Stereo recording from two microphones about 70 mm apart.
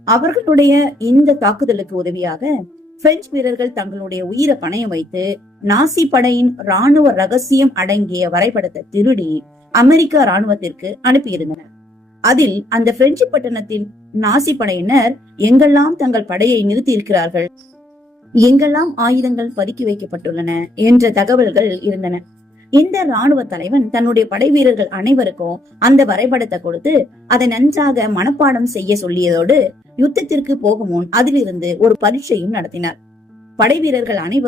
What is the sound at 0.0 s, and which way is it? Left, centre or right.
Speech, right.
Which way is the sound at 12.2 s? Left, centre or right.
Right.